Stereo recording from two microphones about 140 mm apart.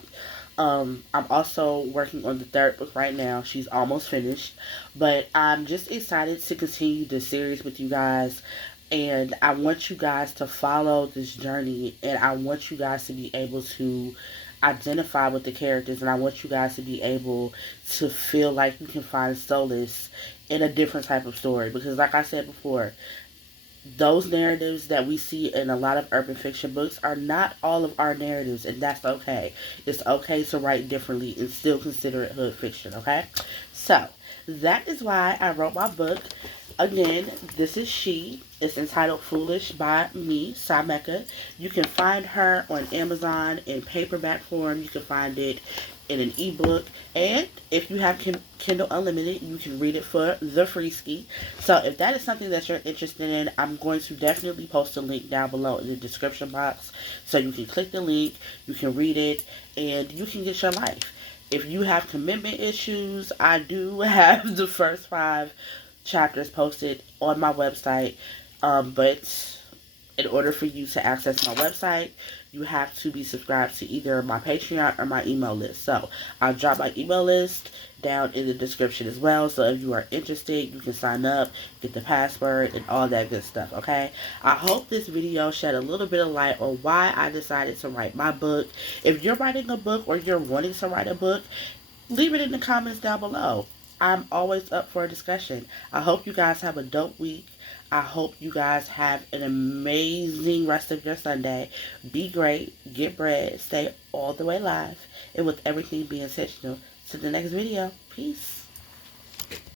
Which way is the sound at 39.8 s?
35° right (ahead or behind).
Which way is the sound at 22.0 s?
35° right (ahead or behind).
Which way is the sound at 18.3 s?
40° right (ahead or behind).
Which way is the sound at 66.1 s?
35° right (ahead or behind).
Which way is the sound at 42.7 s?
35° right (ahead or behind).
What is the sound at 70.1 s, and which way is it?
Speech, 35° right (ahead or behind).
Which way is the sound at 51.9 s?
35° right (ahead or behind).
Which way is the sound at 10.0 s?
30° right (ahead or behind).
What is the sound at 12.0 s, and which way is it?
Speech, 30° right (ahead or behind).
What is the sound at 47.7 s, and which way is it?
Speech, 35° right (ahead or behind).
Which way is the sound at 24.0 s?
35° right (ahead or behind).